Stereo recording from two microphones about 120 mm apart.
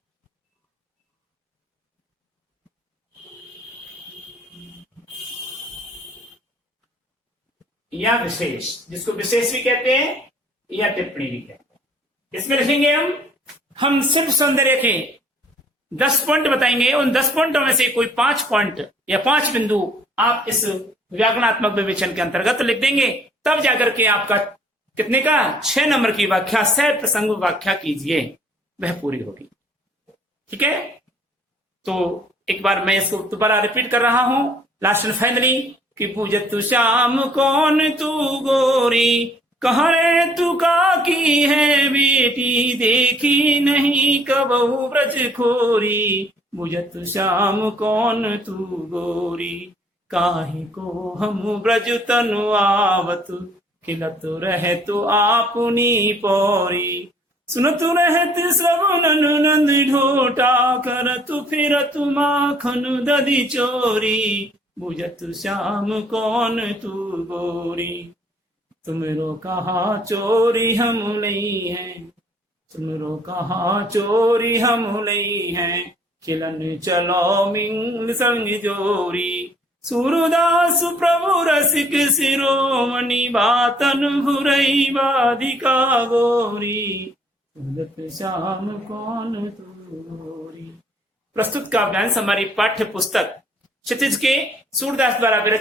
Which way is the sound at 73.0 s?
25° right (ahead or behind).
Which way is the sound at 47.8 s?
15° right (ahead or behind).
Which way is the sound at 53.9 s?
20° right (ahead or behind).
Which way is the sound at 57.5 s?
25° right (ahead or behind).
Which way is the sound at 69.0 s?
25° right (ahead or behind).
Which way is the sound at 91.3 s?
15° right (ahead or behind).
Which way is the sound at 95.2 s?
20° right (ahead or behind).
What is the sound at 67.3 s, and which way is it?
Speech, 15° right (ahead or behind).